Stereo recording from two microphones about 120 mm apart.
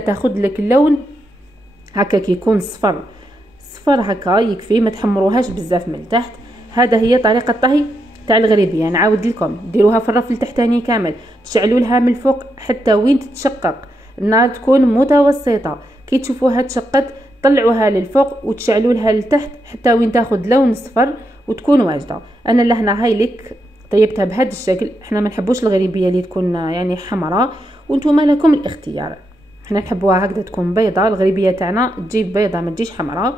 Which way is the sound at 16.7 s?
25° right (ahead or behind).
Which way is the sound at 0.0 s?
15° right (ahead or behind).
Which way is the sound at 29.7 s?
30° right (ahead or behind).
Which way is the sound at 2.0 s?
35° right (ahead or behind).